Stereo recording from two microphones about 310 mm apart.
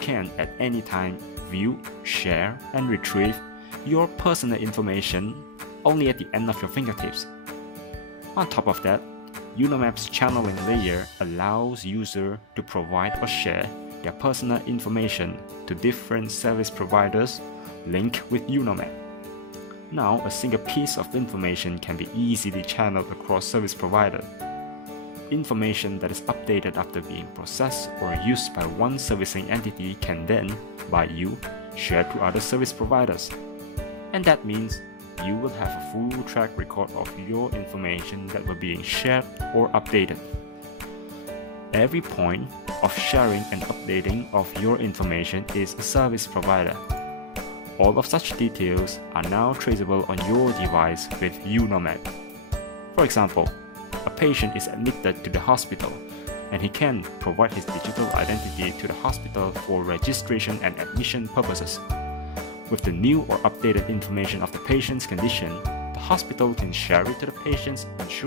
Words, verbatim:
can at any time view, share, and retrieve your personal information only at the end of your fingertips. On top of that, UnoMap's channeling layer allows users to provide or share their personal information to different service providers linked with UnoMap. Now, a single piece of information can be easily channeled across service providers. Information that is updated after being processed or used by one servicing entity can then, by you, share to other service providers. And that means you will have a full track record of your information that were being shared or updated. Every point of sharing and updating of your information is a service provider. All of such details are now traceable on your device with UnoMap. For example, a patient is admitted to the hospital and he can provide his digital identity to the hospital for registration and admission purposes. With the new or updated information of the patient's condition, the hospital can share it to the patient's insurance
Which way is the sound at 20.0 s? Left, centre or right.
Left.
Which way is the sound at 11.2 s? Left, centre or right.
Left.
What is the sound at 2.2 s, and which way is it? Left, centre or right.
Speech, left.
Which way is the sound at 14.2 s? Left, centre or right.
Left.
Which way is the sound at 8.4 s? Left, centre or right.
Left.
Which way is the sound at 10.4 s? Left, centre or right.
Centre.